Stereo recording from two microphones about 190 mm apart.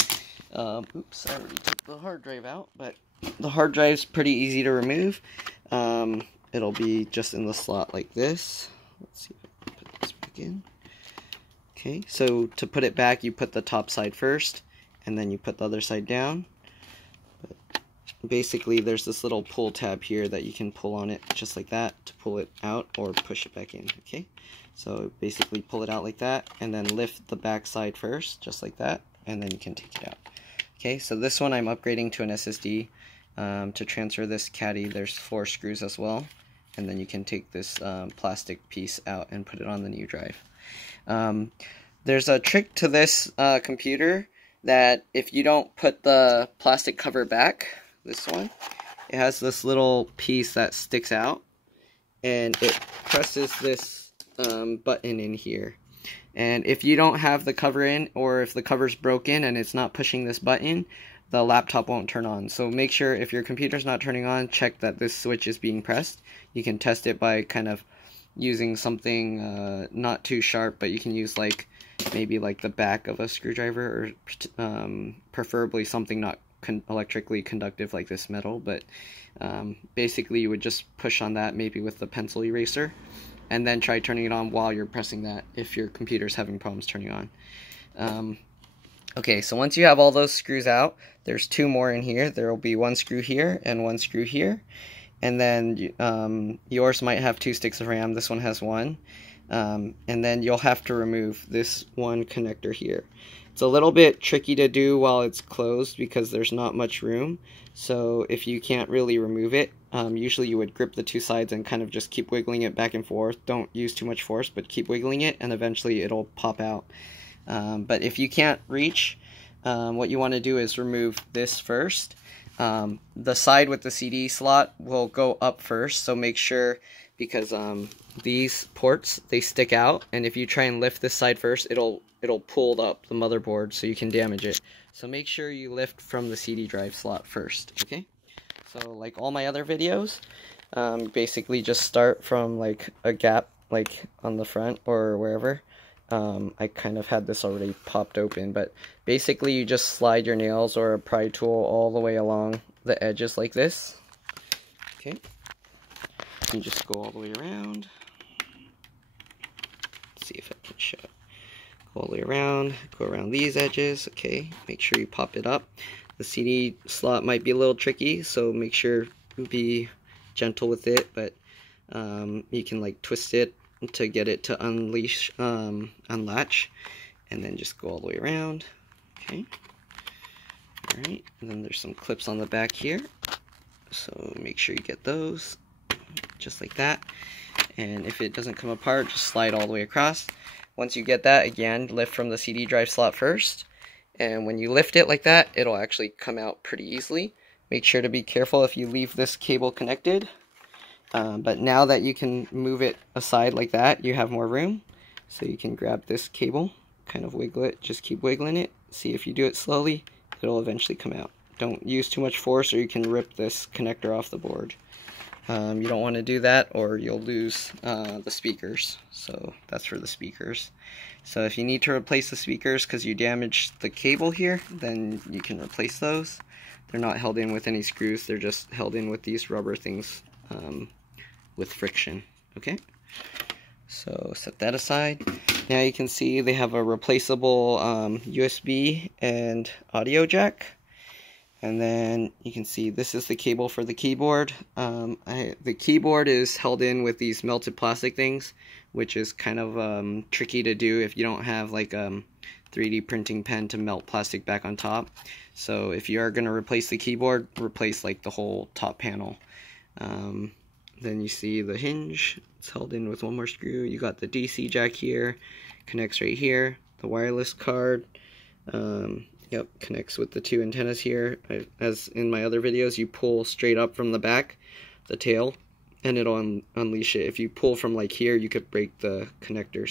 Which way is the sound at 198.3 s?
15° left (ahead or behind).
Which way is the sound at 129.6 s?
15° left (ahead or behind).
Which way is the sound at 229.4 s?
Centre (ahead or behind).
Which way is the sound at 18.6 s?
5° left (ahead or behind).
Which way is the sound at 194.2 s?
Centre (ahead or behind).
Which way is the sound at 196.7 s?
55° left (ahead or behind).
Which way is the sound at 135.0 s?
25° left (ahead or behind).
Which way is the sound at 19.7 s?
40° left (ahead or behind).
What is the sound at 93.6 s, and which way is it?
Speech, 5° right (ahead or behind).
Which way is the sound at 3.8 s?
30° left (ahead or behind).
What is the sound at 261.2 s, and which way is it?
Speech, 35° left (ahead or behind).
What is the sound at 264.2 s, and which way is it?
Speech, 35° left (ahead or behind).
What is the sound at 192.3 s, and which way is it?
Speech, 30° left (ahead or behind).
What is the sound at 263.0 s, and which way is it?
Speech, centre (ahead or behind).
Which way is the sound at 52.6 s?
15° left (ahead or behind).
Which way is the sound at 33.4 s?
5° right (ahead or behind).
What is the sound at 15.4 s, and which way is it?
Speech, 40° left (ahead or behind).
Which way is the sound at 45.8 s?
15° left (ahead or behind).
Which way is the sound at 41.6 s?
50° left (ahead or behind).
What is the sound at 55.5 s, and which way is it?
Speech, 50° left (ahead or behind).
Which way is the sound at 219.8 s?
40° left (ahead or behind).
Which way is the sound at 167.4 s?
40° left (ahead or behind).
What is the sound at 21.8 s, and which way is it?
Speech, centre (ahead or behind).